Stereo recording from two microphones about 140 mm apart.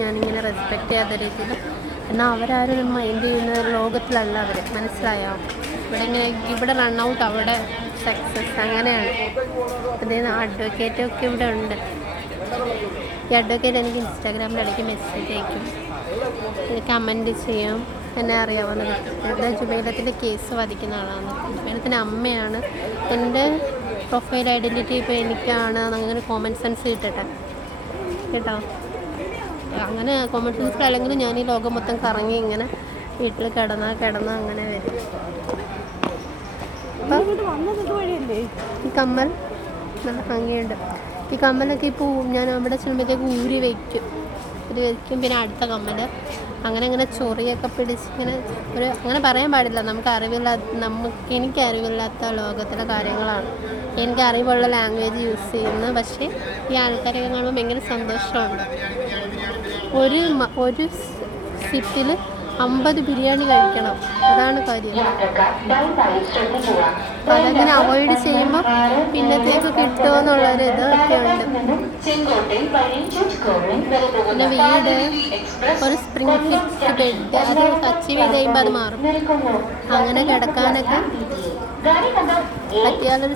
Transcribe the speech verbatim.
ഞാനിങ്ങനെ റെസ്പെക്റ്റ് ചെയ്യാത്ത രീതിയിൽ. എന്നാൽ അവരാരും മൈൻഡ് ചെയ്യുന്ന ലോകത്തിലല്ല അവർ, മനസ്സിലായോ? ഇവിടെ ഇങ്ങനെ ഇവിടെ റണ്ണൗട്ട്, അവിടെ സക്സസ്, അങ്ങനെയാണ്. അതേ അഡ്വക്കേറ്റൊക്കെ ഇവിടെ ഉണ്ട്. ഈ അഡ്വക്കേറ്റ് എനിക്ക് ഇൻസ്റ്റാഗ്രാമിൽ ഇടയ്ക്ക് മെസ്സേജ് അയക്കും, കമൻറ്റ് ചെയ്യും, എന്നെ അറിയാവുന്നത്. ഇവിടെ ജുബൈലത്തിൻ്റെ കേസ് വാദിക്കുന്ന ആളാണ്. ജുബൈലത്തിൻ്റെ അമ്മയാണ് എൻ്റെ പ്രൊഫൈൽ ഐഡൻറ്റിറ്റി ഇപ്പോൾ എനിക്കാണ് അങ്ങനെ കോമൺ സെൻസ് കിട്ടട്ടെ കേട്ടോ. അങ്ങനെ കോമൺ സെൻസ് അല്ലെങ്കിൽ ഞാൻ ഈ ലോകം മൊത്തം കറങ്ങി ഇങ്ങനെ വീട്ടിൽ കിടന്നാൽ കിടന്നാൽ അങ്ങനെ വരും. ഈ കമ്മൽ നല്ല ഭംഗിയുണ്ട്. ഈ കമ്മലൊക്കെ ഇപ്പോൾ ഞാൻ അവിടെ ചെല്ലുമ്പോഴത്തേക്ക് ഊരി വയ്ക്കും, ഊരി വയ്ക്കും. പിന്നെ അടുത്ത കമ്മൽ അങ്ങനെ അങ്ങനെ ചൊറിയൊക്കെ പിടിച്ച് ഇങ്ങനെ ഒരു അങ്ങനെ പറയാൻ പാടില്ല. നമുക്ക് അറിവില്ലാത്ത നമുക്ക് എനിക്ക് അറിവില്ലാത്ത ലോകത്തിലെ കാര്യങ്ങളാണ്. എനിക്ക് അറിവുള്ള ലാംഗ്വേജ് യൂസ് ചെയ്യുന്നു. പക്ഷേ ഈ ആൾക്കാരൊക്കെ കാണുമ്പോൾ ഭയങ്കര സന്തോഷമുണ്ട്. ഒരു ഒരു സിറ്റിൽ അമ്പത് ബിരിയാണി കഴിക്കണം, അതാണ് കാര്യം. അതങ്ങനെ അവോയ്ഡ് ചെയ്യുമ്പോൾ പിന്നത്തേക്ക് കിട്ടുമോ എന്നുള്ളൊരു ഇതൊക്കെ ഉണ്ട്. പിന്നെ വീട് ഒരു സ്പ്രിംഗ് ഫിറ്റ് ബെഡ്, അത് ടച്ച് ചെയ്ത് കഴിയുമ്പോൾ അത് മാറും. അങ്ങനെ കിടക്കാനൊക്കെ പറ്റിയാലൊരു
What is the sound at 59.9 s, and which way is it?
A woman's voice, 35° left (ahead or behind).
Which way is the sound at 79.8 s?
25° left (ahead or behind).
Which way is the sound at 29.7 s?
35° left (ahead or behind).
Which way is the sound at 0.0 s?
20° left (ahead or behind).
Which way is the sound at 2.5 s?
25° left (ahead or behind).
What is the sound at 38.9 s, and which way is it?
A woman's voice, 15° left (ahead or behind).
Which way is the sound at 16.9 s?
35° left (ahead or behind).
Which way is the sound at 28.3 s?
25° left (ahead or behind).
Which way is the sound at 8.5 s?
20° left (ahead or behind).